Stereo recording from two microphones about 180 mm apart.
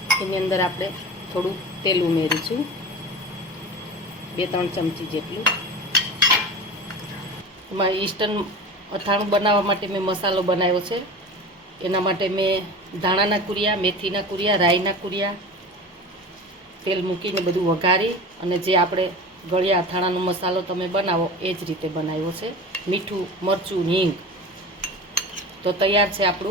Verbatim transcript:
એની અંદર આપણે થોડું તેલ ઉમેરીશું, બે ત્રણ ચમચી જેટલું. એમાં ઈસ્ટર્ન અથાણું બનાવવા માટે મેં મસાલો બનાવ્યો છે. એના માટે મેં ધાણાના કુરિયા, મેથીના કુરિયા, રાઈના કુરિયા તેલ મૂકીને બધું વઘારી અને જે આપણે ગળ્યા અથાણાનો મસાલો તમે બનાવો એ જ રીતે બનાવ્યો છે. મીઠું, મરચું, હિંગ. તો તૈયાર છે આપણું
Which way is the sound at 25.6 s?
30° right (ahead or behind).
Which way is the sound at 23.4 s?
30° right (ahead or behind).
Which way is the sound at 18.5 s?
30° right (ahead or behind).